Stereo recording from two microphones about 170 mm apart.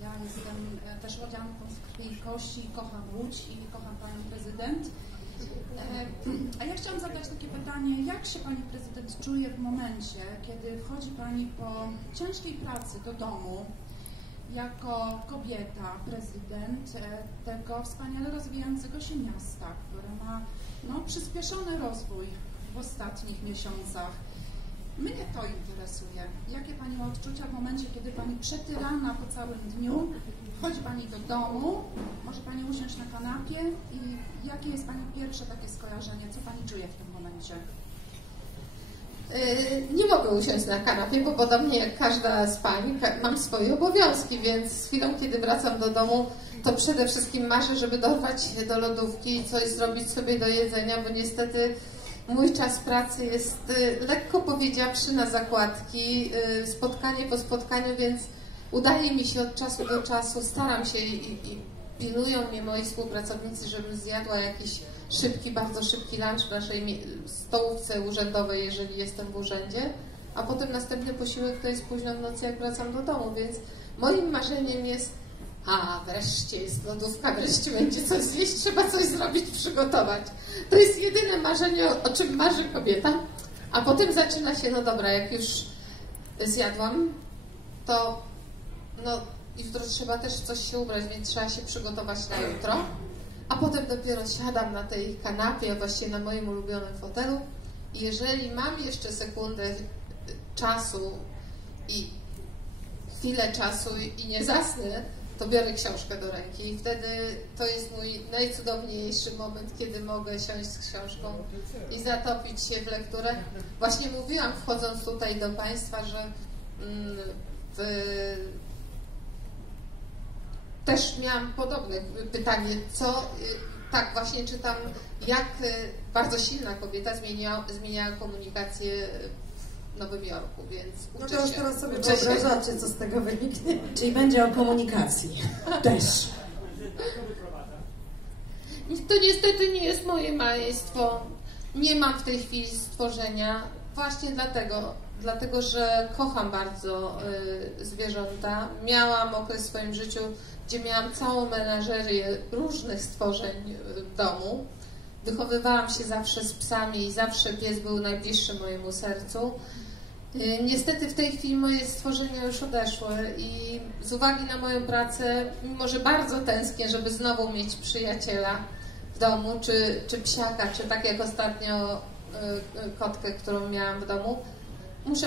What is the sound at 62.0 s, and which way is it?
A woman's voice, 20° right (ahead or behind).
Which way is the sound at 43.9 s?
20° right (ahead or behind).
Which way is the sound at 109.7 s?
20° right (ahead or behind).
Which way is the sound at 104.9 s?
20° right (ahead or behind).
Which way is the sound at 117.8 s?
20° right (ahead or behind).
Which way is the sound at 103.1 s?
20° right (ahead or behind).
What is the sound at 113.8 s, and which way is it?
A woman's voice, 20° right (ahead or behind).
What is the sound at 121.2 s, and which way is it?
A woman's voice, 20° right (ahead or behind).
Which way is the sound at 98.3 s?
20° right (ahead or behind).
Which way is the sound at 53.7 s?
20° right (ahead or behind).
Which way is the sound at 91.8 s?
20° right (ahead or behind).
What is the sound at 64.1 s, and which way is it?
A woman's voice, 20° right (ahead or behind).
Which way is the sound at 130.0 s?
20° right (ahead or behind).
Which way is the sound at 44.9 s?
20° right (ahead or behind).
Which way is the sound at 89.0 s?
20° right (ahead or behind).